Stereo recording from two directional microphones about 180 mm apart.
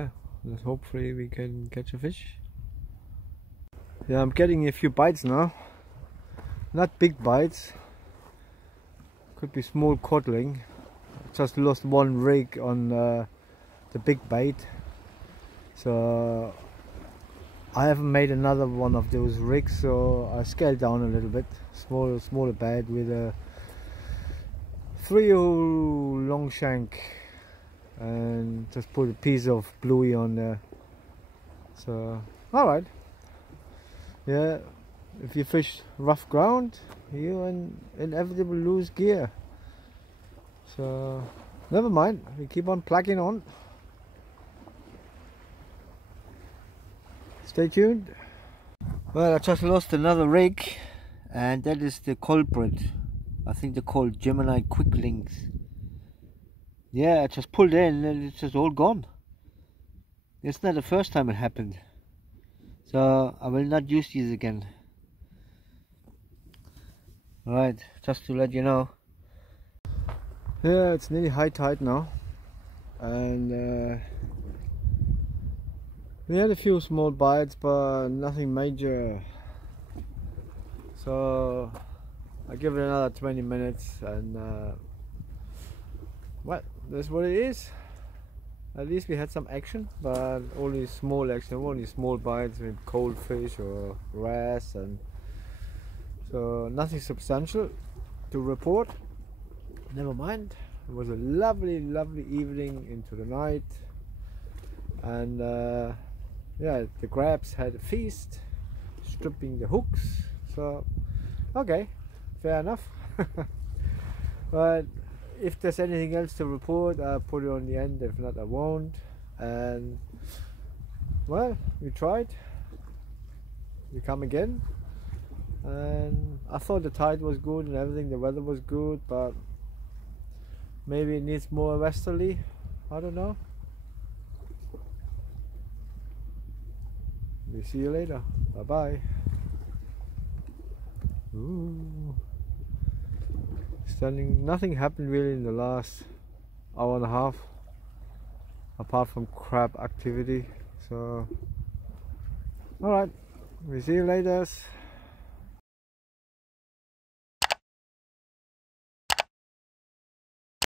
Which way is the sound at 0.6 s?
5° left (ahead or behind).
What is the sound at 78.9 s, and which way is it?
Speech, 50° left (ahead or behind).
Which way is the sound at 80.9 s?
5° right (ahead or behind).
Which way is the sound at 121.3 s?
20° right (ahead or behind).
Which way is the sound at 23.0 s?
20° left (ahead or behind).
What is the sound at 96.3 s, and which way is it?
Speech, 15° right (ahead or behind).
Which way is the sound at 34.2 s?
20° left (ahead or behind).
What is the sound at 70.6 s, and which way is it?
Speech, 20° left (ahead or behind).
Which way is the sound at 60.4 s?
Centre (ahead or behind).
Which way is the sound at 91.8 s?
15° right (ahead or behind).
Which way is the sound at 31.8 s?
20° left (ahead or behind).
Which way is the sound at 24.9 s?
20° left (ahead or behind).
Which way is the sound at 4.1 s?
10° left (ahead or behind).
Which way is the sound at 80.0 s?
65° right (ahead or behind).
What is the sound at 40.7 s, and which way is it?
Speech, 25° left (ahead or behind).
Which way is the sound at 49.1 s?
Centre (ahead or behind).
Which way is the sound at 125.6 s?
20° right (ahead or behind).